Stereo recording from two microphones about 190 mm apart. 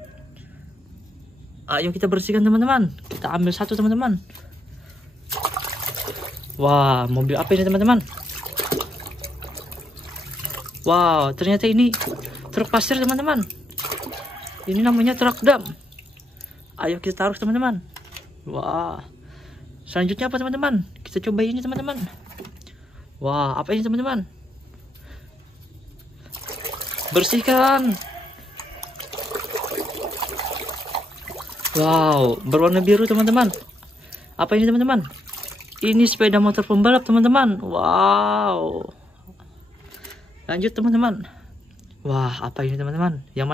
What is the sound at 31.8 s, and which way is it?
Speech, centre (ahead or behind).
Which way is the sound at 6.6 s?
5° right (ahead or behind).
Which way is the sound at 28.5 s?
30° right (ahead or behind).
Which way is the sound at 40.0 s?
5° left (ahead or behind).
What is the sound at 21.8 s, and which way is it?
Speech, centre (ahead or behind).